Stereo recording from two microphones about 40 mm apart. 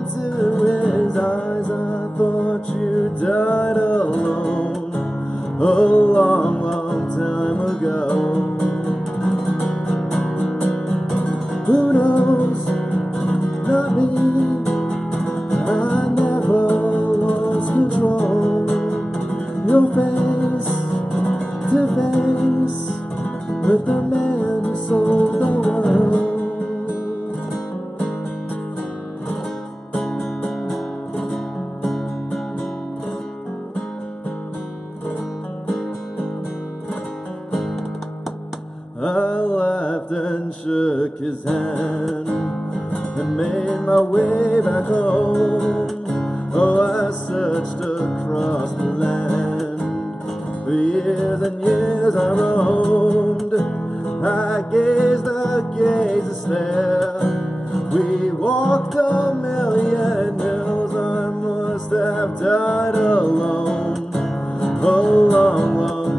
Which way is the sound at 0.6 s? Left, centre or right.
Left.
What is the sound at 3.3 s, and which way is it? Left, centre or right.
Music, left.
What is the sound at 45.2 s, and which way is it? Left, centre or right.
Music, centre.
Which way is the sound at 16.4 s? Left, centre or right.
Left.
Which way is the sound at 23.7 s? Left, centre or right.
Left.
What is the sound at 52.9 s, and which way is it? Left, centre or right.
Music, left.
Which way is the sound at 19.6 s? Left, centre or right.
Left.